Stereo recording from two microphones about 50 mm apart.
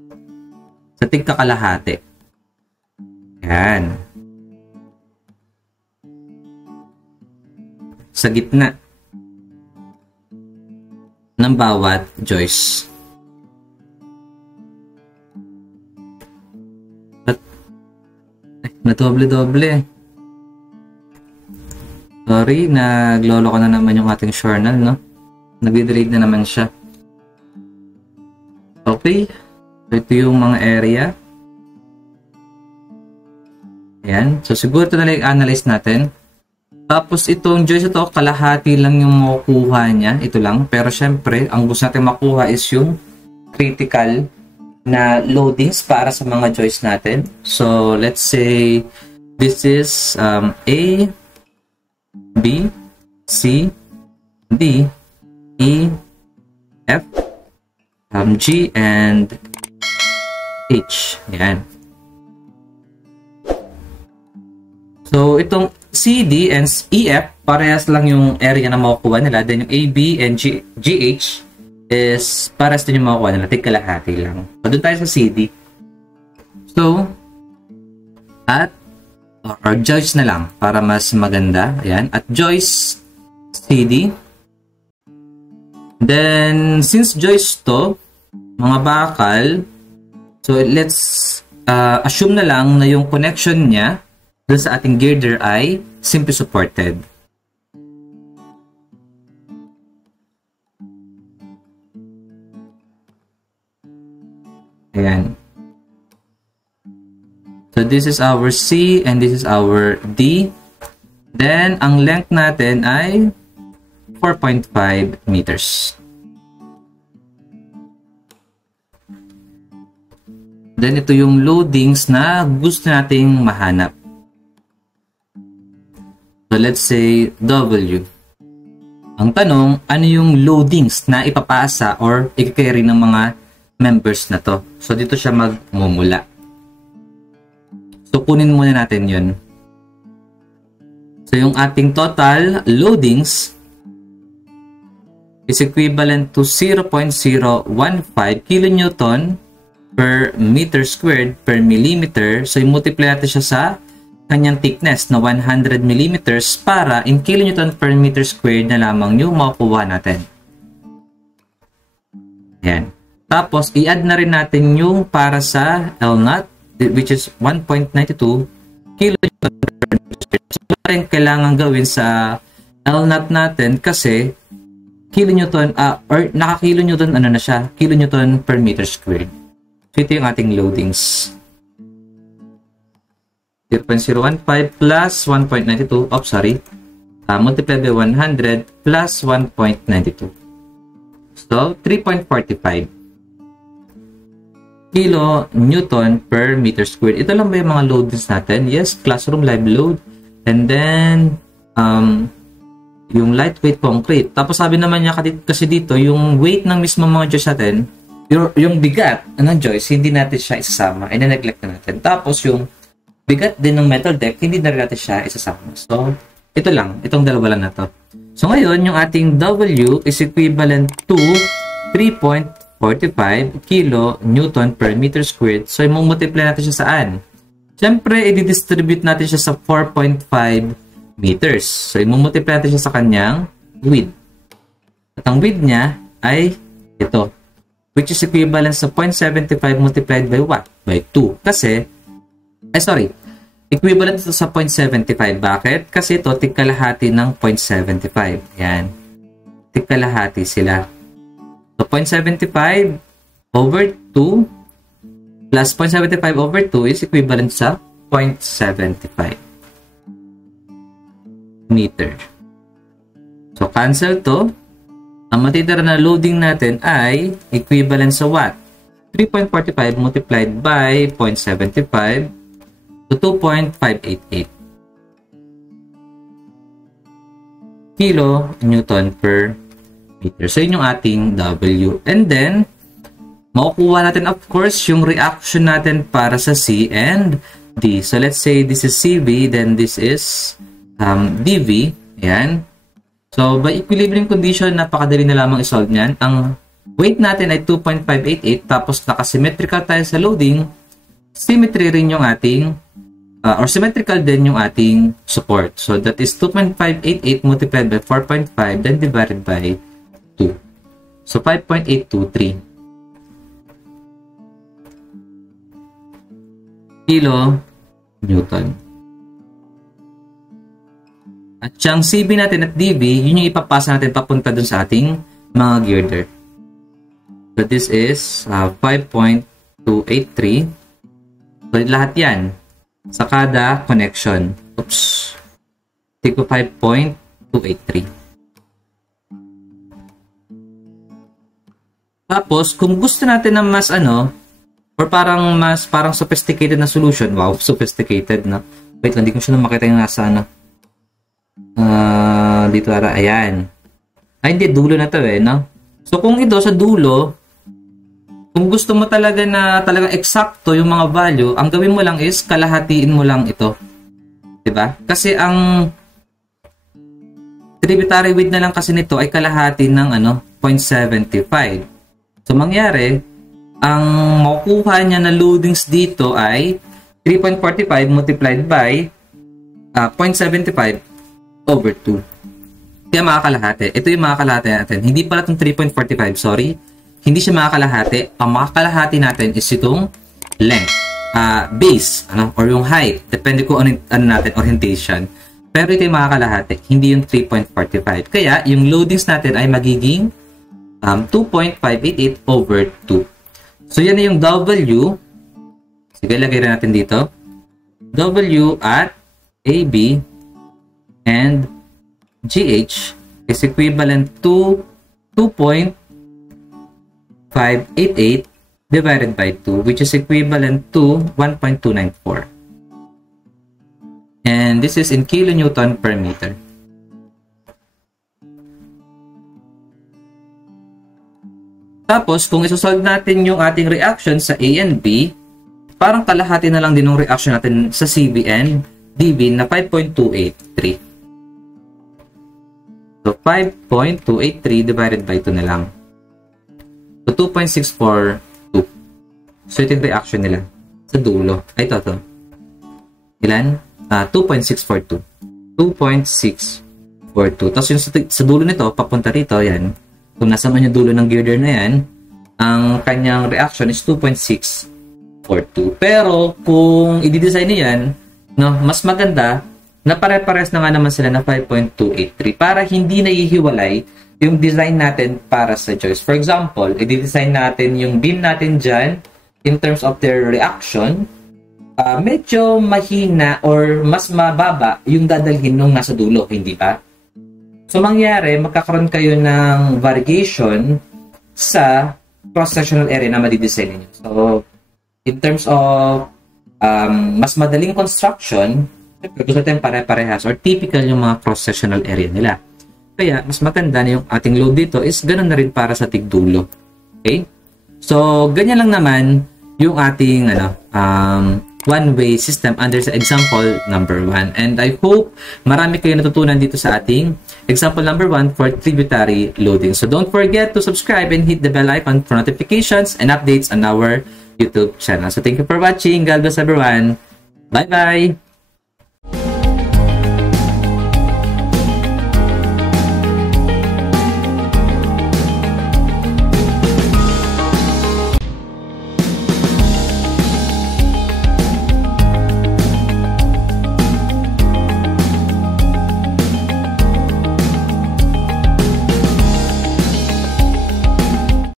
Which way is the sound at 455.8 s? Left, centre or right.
Centre.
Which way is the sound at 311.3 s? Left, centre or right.
Centre.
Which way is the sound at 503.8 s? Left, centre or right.
Centre.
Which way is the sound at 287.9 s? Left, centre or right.
Centre.